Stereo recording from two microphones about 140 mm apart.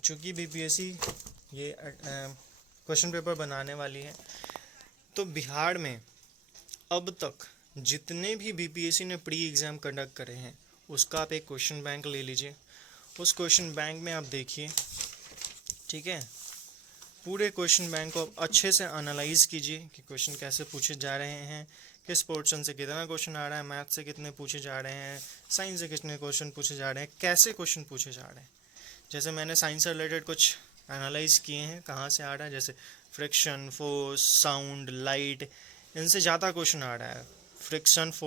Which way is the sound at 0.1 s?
5° left (ahead or behind).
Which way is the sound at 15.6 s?
15° left (ahead or behind).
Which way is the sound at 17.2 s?
10° left (ahead or behind).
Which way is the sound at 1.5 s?
30° left (ahead or behind).